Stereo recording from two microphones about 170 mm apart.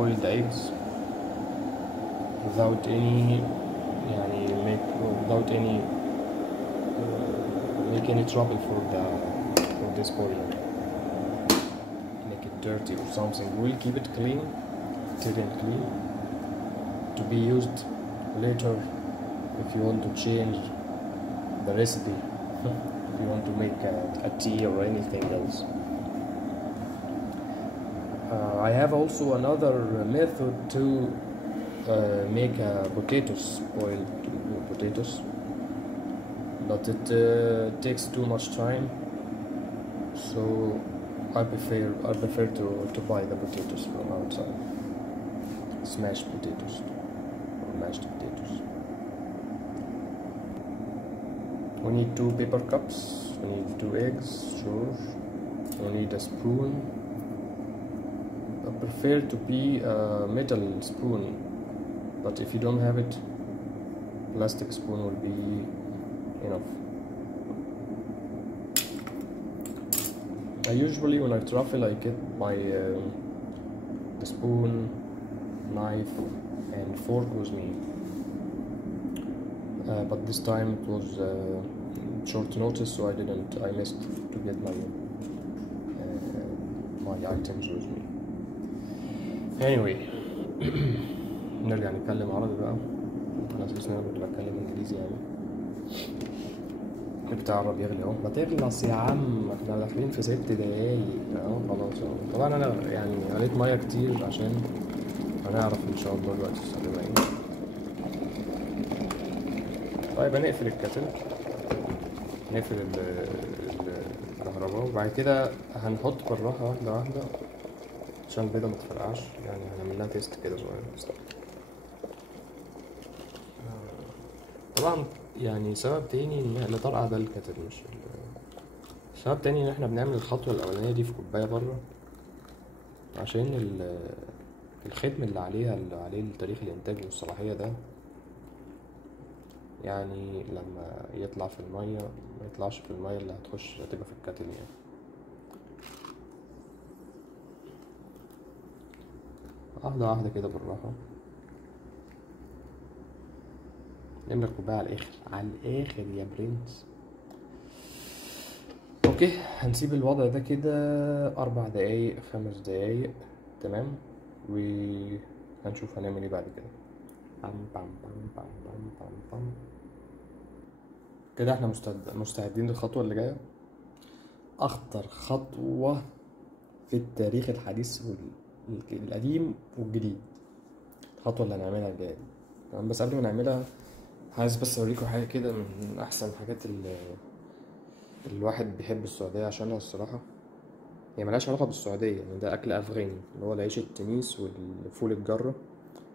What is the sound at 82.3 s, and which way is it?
Speech, 25° right (ahead or behind).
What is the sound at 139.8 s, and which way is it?
Speech, 30° right (ahead or behind).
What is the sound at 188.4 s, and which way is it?
A man's voice, 5° right (ahead or behind).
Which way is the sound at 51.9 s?
25° right (ahead or behind).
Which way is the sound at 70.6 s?
25° right (ahead or behind).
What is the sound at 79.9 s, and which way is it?
Speech, 25° right (ahead or behind).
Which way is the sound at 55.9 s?
25° right (ahead or behind).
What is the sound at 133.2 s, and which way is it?
A man's voice, 35° right (ahead or behind).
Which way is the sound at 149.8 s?
30° right (ahead or behind).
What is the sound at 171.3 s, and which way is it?
Speech, 15° right (ahead or behind).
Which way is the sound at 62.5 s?
20° right (ahead or behind).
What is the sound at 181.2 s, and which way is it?
Speech, 15° right (ahead or behind).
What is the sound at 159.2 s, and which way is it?
Speech, 30° right (ahead or behind).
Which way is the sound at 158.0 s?
30° right (ahead or behind).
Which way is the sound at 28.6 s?
15° right (ahead or behind).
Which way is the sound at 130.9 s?
30° right (ahead or behind).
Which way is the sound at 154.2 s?
30° right (ahead or behind).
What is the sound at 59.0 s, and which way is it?
Speech, 25° right (ahead or behind).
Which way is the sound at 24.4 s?
30° right (ahead or behind).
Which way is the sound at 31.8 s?
30° right (ahead or behind).